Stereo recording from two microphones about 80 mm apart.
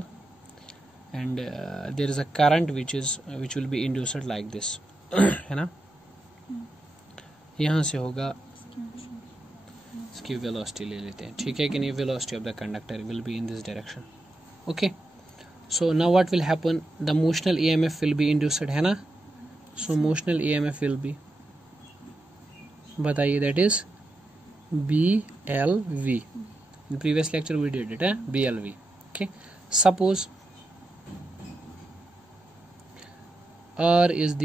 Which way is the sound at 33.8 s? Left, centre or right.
Centre.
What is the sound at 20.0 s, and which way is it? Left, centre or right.
Speech, centre.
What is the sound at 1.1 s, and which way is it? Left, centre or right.
Speech, centre.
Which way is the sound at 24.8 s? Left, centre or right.
Centre.